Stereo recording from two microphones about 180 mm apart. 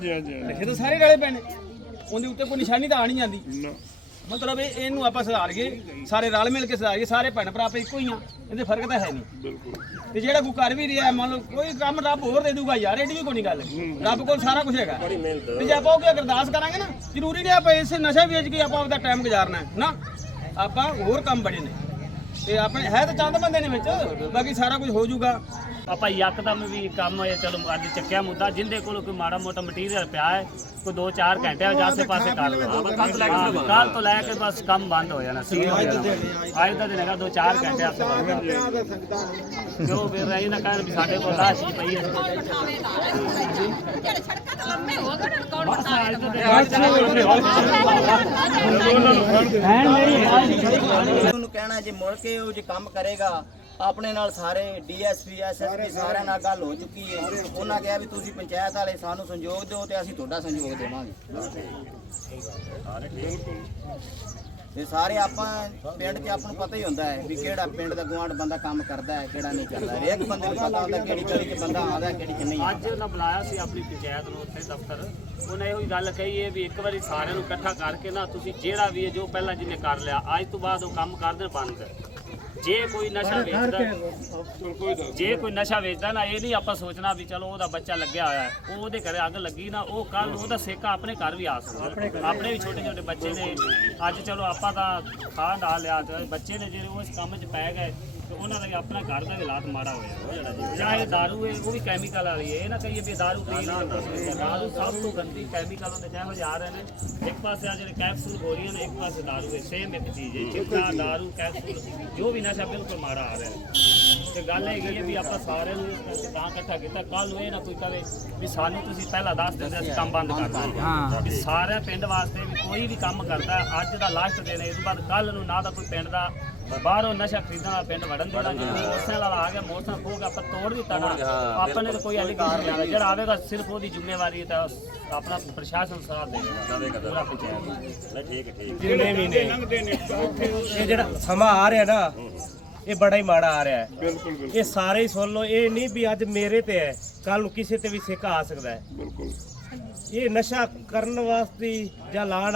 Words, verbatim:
ਲਿਖੇ ਤਾਂ ਸਾਰੇ ਵਾਲੇ ਪੈਣੇ ਉਹਦੇ ਉੱਤੇ ਕੋਈ ਨਿਸ਼ਾਨੀ ਤਾਂ ਆ ਨਹੀਂ ਜਾਂਦੀ ਮਤਲਬ ਇਹਨੂੰ ਆਪਾਂ ਸੁਧਾਰੀਏ ਸਾਰੇ ਰਲ ਮਿਲ ਕੇ ਸੁਧਾਰੀਏ ਸਾਰੇ ਭੈਣ ਭਰਾ ਇੱਕੋ ਹੀ ਆ ਇਹਦੇ ਫਰਕ ਤਾਂ ਹੈ ਨਹੀਂ ਬਿਲਕੁਲ ਤੇ ਜਿਹੜਾ ਕੋਈ ਕਰ ਵੀ ਰਿਹਾ ਮੰਨ ਲਓ ਕੋਈ ਕੰਮ ਰੱਬ ਹੋਰ ਦੇ ਦੂਗਾ ਯਾਰ ਇਹਦੀ ਵੀ ਕੋਈ ਨਹੀਂ ਗੱਲ ਰੱਬ ਕੋਲ ਸਾਰਾ ਕੁਝ ਹੈਗਾ ਤੇ ਜੇ ਆਪਾਂ ਉਹ ਅਰਦਾਸ ਕਰਾਂਗੇ ਨਾ ਜ਼ਰੂਰੀ ਨਹੀਂ ਆਪਾਂ ਇਸੇ ਨਸ਼ਾ ਵੇਚ ਕੇ ਆਪਾਂ ਆਪਦਾ ਟਾਈਮ ਗੁਜ਼ਾਰਨਾ ਨਾ ਆਪਾਂ ਹੋਰ ਕੰਮ ਬੜੇ ਨੇ ਤੇ ਆਪਣੇ ਹੈ ਤਾਂ ਚੰਦ ਬੰਦੇ ਨੇ ਵਿੱਚ ਬਾਕੀ ਸਾਰਾ ਕੁਝ ਹੋ ਜਾਊਗਾ ਆਪਾਂ ਯਕਦਮ ਵੀ ਕੰਮ ਹੋਇਆ ਚਲੋ ਅੱਜ ਚੱਕਿਆ ਮੁੱਦਾ ਜਿੰਦੇ ਕੋਲ ਕੋਈ ਮਾੜਾ ਮੋਟਾ ਮਟੀਰੀਅਲ ਪਿਆ ਹੈ ਕੋਈ ਦੋ ਚਾਰ ਘੰਟੇ ਆਸੇ ਪਾਸੇ ਕਰ ਲਓ ਕੱਲ ਤੋਂ ਲੈ ਕੇ ਬਸ ਕੰਮ ਬੰਦ ਹੋ ਜਾਣਾ ਸੀ ਅੱਜ ਦਾ ਦਿਨ ਹੈਗਾ ਦੋ ਚਾਰ ਘੰਟੇ ਆਸੇ ਪਾਸੇ ਜੋ ਫਿਰ ਰਹੀ ਨਾ ਕਹਿਣ ਵੀ ਸਾਡੇ ਕੋਲ ਲਾਸ਼ ਹੀ ਪਈ ਹੈ ਉਹਨੂੰ ਕਹਿਣਾ ਜੇ ਮੁੜ ਕੇ ਉਹ ਜੇ ਕੰਮ ਕਰੇਗਾ ਆਪਣੇ ਨਾਲ ਸਾਰੇ ਡੀਐਸਪੀ ਐਸਐਸਪੀ ਸਾਰਿਆਂ ਨਾਲ ਗੱਲ ਹੋ ਚੁੱਕੀ ਹੈ ਉਹਨਾਂ ਕਿਹਾ ਵੀ ਤੁਸੀਂ ਪੰਚਾਇਤ ਵਾਲੇ ਸਾਨੂੰ ਸੰਯੋਗ ਦਿਓ ਤੇ ਅਸੀਂ ਤੁਹਾਡਾ ਸੰਯੋਗ ਦੇਵਾਂਗੇ ਤੇ ਸਾਰੇ ਆਪਾਂ ਪਿੰਡ 'ਚ ਆਪਾਂ ਨੂੰ ਪਤਾ ਹੀ ਹੁੰਦਾ ਹੈ ਵੀ ਕਿਹੜਾ ਪਿੰਡ ਦਾ ਗੁਆਂਢ ਬੰਦਾ ਕੰਮ ਕਰਦਾ ਹੈ ਕਿਹੜਾ ਨਹੀਂ ਕਰਦਾ ਹਰੇਕ ਬੰਦੇ ਨੂੰ ਪਤਾ ਹੁੰਦਾ ਕਿਹੜੀ ਗਲੀ 'ਚ ਬੰਦਾ ਆਉਂਦਾ ਕਿਹੜੀ 'ਚ ਨਹੀਂ ਅੱਜ ਉਹਨਾਂ ਬੁਲਾਇਆ ਸੀ ਆਪਣੀ ਪੰਚਾਇਤ ਨੂੰ ਉੱਥੇ ਦਫ਼ਤਰ ਉਹਨੇ ਇਹੋ ਹੀ ਗੱਲ ਕਹੀ ਹੈ ਵੀ ਇੱਕ ਵਾਰੀ ਸਾਰਿਆਂ ਨੂੰ ਇਕੱਠਾ ਕਰਕੇ ਨਾ ਤੁਸੀਂ ਜਿਹੜਾ ਵੀ ਹੈ ਜੋ ਪਹਿਲਾਂ ਜਿਹਨੇ ਕਰ ਲਿਆ ਅੱਜ ਤੋਂ ਬਾਅਦ ਉਹ ਕੰਮ ਕਰ ਦੇਣ ਬੰਦ ਜੇ ਕੋਈ ਨਸ਼ਾ ਵੇਚਦਾ ਜੇ ਕੋਈ ਨਸ਼ਾ ਵੇਚਦਾ ਨਾ ਇਹ ਨਹੀਂ ਆਪਾਂ ਸੋਚਣਾ ਵੀ ਚਲੋ ਉਹਦਾ ਬੱਚਾ ਲੱਗਿਆ ਹੋਇਆ ਹੈ ਉਹ ਉਹਦੇ ਘਰੇ ਅੱਗ ਲੱਗੀ ਨਾ ਉਹ ਕੱਲ ਉਹਦਾ ਸੇਕਾ ਆਪਣੇ ਘਰ ਵੀ ਆ ਸਕਦਾ ਆਪਣੇ ਵੀ ਛੋਟੇ ਛੋਟੇ ਬੱਚੇ ਨੇ ਅੱਜ ਚਲੋ ਆਪਾਂ ਤਾਂ ਖਾ ਡਾ ਲਿਆ ਤੇ ਬੱਚੇ ਨੇ ਜਿਹੜੇ ਉਸ ਕੰਮ 'ਚ ਪੈ ਗਏ ਤੇ ਉਹਨਾਂ ਦਾ ਆਪਣਾ ਘਰ ਦਾ ਹਾਲਾਤ ਮਾੜਾ ਹੋਇਆ ਚਾਹੇ ਦਾਰੂ ਹੈ ਉਹ ਵੀ ਕੈਮੀਕਲ ਵਾਲੀ ਹੈ ਇਹ ਨਾ ਕਹੀਏ ਵੀ ਦਾਰੂ ਪੀ ਨਾ ਦਾਰੂ ਸਭ ਤੋਂ ਗੰਦੀ ਕੈਮੀਕਲ ਹੁੰਦੇ ਜਿਹੋ ਜਿਹੇ ਆ ਰਹੇ ਨੇ ਇੱਕ ਪਾਸੇ ਆ ਜਿਹੜੇ ਕੈਪਸੂਲ ਗੋਲੀਆਂ ਨੇ ਇੱਕ ਪਾਸੇ ਦਾਰੂ ਹੈ ਸੇਮ ਇੱਕ ਚੀਜ਼ ਹੈ ਚਿੱਟਾ ਦਾਰੂ ਕੈਪਸੂਲ ਜੋ ਵੀ ਨਸ਼ਾ ਬਿਲਕੁਲ ਮਾੜਾ ਆ ਰਿਹਾ ਤੇ ਗੱਲ ਹੈਗੀ ਹੈ ਵੀ ਆਪਾਂ ਸਾਰਿਆਂ ਨੂੰ ਤਾਂ ਇਕੱਠਾ ਕੀਤਾ ਕੱਲ ਨੂੰ ਇਹ ਨਾ ਕੋਈ ਕਵੇ ਵੀ ਸਾਨੂੰ ਤੁਸੀਂ ਪਹਿਲਾਂ ਦੱਸ ਦਿੰਦੇ ਅਸੀਂ ਕੰਮ ਬੰਦ ਕਰ ਦਾਂਗੇ ਵੀ ਸਾਰੇ ਪਿੰਡ ਵਾਸਤੇ ਵੀ ਕੋਈ ਵੀ ਕੰਮ ਕਰਦਾ ਅੱਜ ਦਾ ਲਾਸਟ ਦਿਨ ਇਸ ਤੋਂ ਬਾਅਦ ਕੱਲ ਨੂੰ ਨਾ ਤਾਂ ਕੋਈ ਪਿੰਡ ਦਾ ਬਾਹਰੋਂ ਨਸ਼ਾ ਖਰੀਦਣ ਵਾਲਾ ਪਿੰਡ ਵੜਨ ਦੇਣਾ ਜੇ ਮੋਟਰਸਾਈਕਲ ਵਾਲਾ ਆ ਗਿਆ ਮੋਟਰਸਾਈਕਲ ਖੋਹ ਕੇ ਆਪਾਂ ਤੋੜ ਦਿੱਤਾ ਨਾ ਆਪਾਂ ਨੇ ਤਾਂ ਕੋਈ ਅਧਿਕਾਰ ਨਹੀਂ ਜਿਹੜਾ ਆਵੇਗਾ ਸਿਰਫ ਉਹਦੀ ਜ਼ਿੰਮੇਵਾਰੀ ਤਾਂ ਆਪਣਾ ਪ੍ਰਸ਼ਾਸਨ ਸਾਥ ਦੇਵੇਗਾ ਪੂਰਾ ਪੰਚਾਇਤ ਠੀਕ ਹੈ ਠੀਕ ਜਿੰਨੇ ਵੀ ਨੇ ਇਹ ਜਿਹੜਾ ਸਮਾਂ ਆ ਰਿਹਾ ਨਾ ਇਹ ਬੜਾ ਹੀ ਮਾੜਾ ਆ ਰਿਹਾ ਹੈ ਬਿਲਕੁਲ ਬਿਲਕੁਲ ਇਹ ਸਾਰੇ ਹੀ ਸੁਣ ਲਓ ਇਹ ਨਹੀਂ ਵੀ ਅੱਜ ਮੇਰੇ ਤੇ ਹੈ ਕੱਲ ਨੂੰ ਕਿਸੇ ਤੇ ਵੀ ਸਿੱਕਾ ਆ ਸਕਦਾ ਹੈ ਬਿਲਕੁਲ ਇਹ ਨਸ਼ਾ ਕਰਨ ਵਾਸਤੇ ਜਾਂ ਲਾਣ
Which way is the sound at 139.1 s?
70° left (ahead or behind).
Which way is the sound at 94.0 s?
5° right (ahead or behind).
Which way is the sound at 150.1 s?
5° right (ahead or behind).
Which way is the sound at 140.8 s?
5° right (ahead or behind).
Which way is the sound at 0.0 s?
50° left (ahead or behind).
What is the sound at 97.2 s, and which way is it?
Speech, 35° right (ahead or behind).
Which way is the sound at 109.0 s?
45° left (ahead or behind).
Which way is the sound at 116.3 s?
35° left (ahead or behind).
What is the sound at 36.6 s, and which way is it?
Speech, 15° left (ahead or behind).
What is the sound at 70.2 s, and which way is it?
Speech, 15° right (ahead or behind).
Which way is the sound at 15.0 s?
40° right (ahead or behind).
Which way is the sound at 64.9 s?
15° right (ahead or behind).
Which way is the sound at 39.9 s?
15° left (ahead or behind).